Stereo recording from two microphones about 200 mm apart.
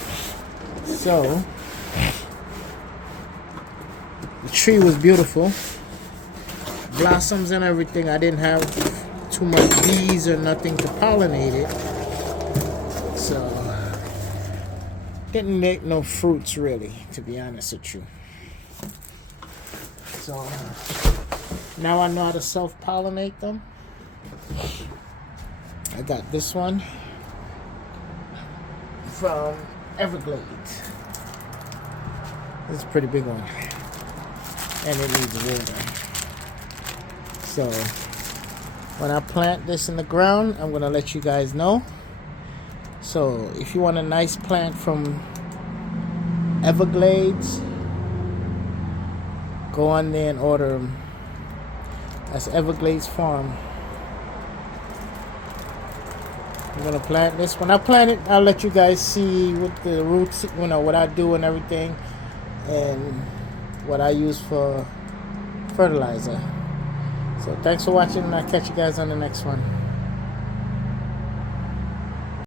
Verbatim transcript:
So the tree was beautiful, blossoms and everything. I didn't have too much bees or nothing to pollinate it, so didn't make no fruits really, to be honest with you. So now I know how to self-pollinate them. I got this one from Everglades. This is a pretty big one, and it needs water. So when I plant this in the ground, I'm gonna let you guys know. So if you want a nice plant from Everglades, go on there and order them. That's Everglades Farm. I'm gonna plant this. When I plant it, I'll let you guys see what the roots, you know, what I do and everything, and what I use for fertilizer. So thanks for watching, and I'll catch you guys on the next one.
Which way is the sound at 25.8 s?
35° left (ahead or behind).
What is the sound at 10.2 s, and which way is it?
Speech, 55° left (ahead or behind).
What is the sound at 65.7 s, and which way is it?
Speech, 20° left (ahead or behind).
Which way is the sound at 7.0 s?
60° left (ahead or behind).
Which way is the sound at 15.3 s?
40° left (ahead or behind).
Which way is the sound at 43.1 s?
25° left (ahead or behind).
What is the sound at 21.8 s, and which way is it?
Speech, 40° left (ahead or behind).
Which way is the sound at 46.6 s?
25° left (ahead or behind).